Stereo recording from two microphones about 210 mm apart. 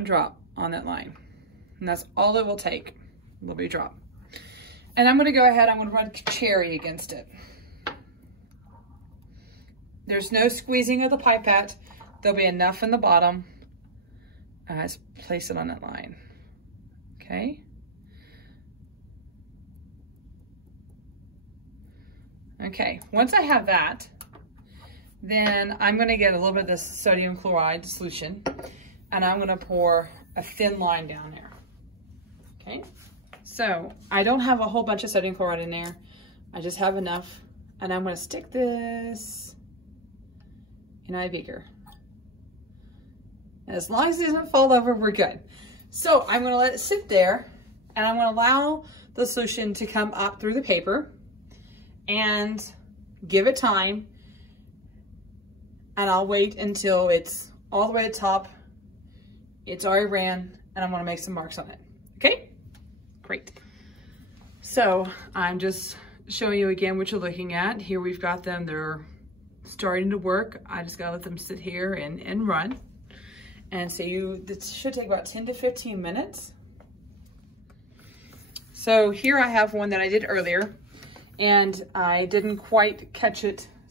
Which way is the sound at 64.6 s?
10° right (ahead or behind).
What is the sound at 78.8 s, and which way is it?
A woman's voice, 5° right (ahead or behind).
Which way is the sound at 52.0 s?
10° right (ahead or behind).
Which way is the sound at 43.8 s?
15° right (ahead or behind).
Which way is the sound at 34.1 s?
15° right (ahead or behind).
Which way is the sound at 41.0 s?
20° right (ahead or behind).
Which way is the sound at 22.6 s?
45° right (ahead or behind).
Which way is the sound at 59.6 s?
20° right (ahead or behind).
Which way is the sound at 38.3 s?
75° right (ahead or behind).